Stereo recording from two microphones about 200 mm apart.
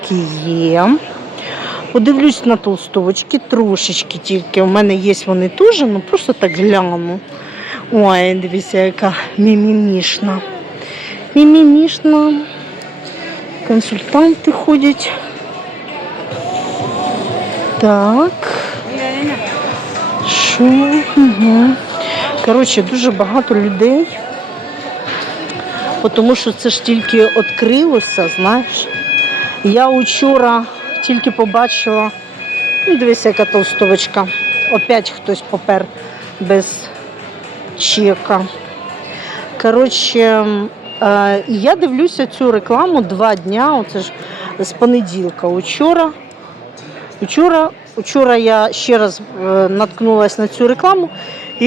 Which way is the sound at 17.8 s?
5° right (ahead or behind).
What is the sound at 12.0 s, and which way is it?
Speech, 5° left (ahead or behind).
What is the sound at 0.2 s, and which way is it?
Speech, 10° right (ahead or behind).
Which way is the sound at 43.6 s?
20° left (ahead or behind).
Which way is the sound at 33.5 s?
25° left (ahead or behind).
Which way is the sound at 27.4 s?
20° right (ahead or behind).